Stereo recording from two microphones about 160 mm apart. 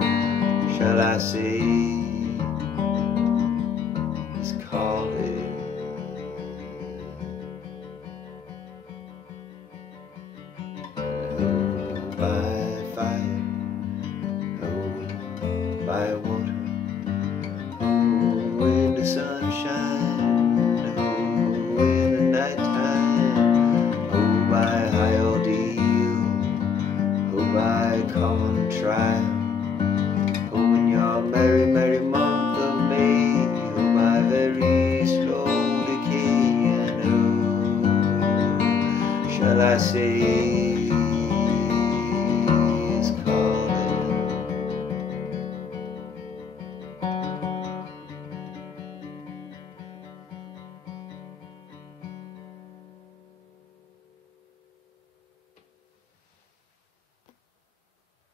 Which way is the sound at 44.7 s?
30° left (ahead or behind).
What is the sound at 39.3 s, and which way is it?
Music, 15° right (ahead or behind).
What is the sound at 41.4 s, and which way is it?
Music, 25° left (ahead or behind).